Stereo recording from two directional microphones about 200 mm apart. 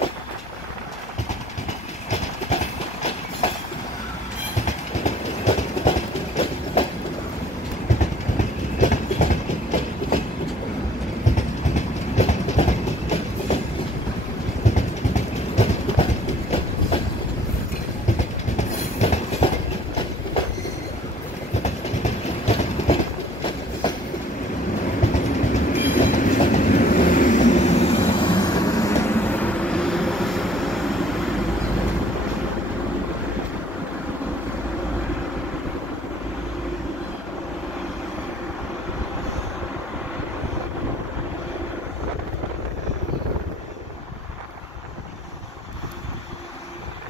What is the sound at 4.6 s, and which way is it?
Train, 35° left (ahead or behind).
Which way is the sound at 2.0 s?
30° left (ahead or behind).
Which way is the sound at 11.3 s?
35° left (ahead or behind).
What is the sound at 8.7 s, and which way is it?
Train, 35° left (ahead or behind).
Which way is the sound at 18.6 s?
35° left (ahead or behind).